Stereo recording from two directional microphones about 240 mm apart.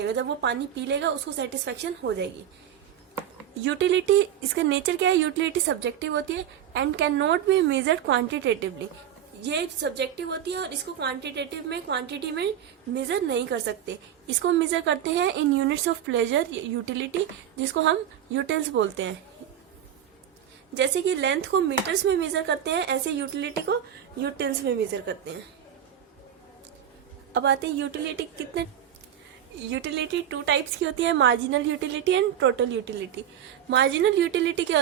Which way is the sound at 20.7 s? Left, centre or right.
Right.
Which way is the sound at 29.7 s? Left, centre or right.
Right.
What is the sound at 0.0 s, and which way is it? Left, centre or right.
A woman's voice, right.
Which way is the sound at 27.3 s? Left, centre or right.
Right.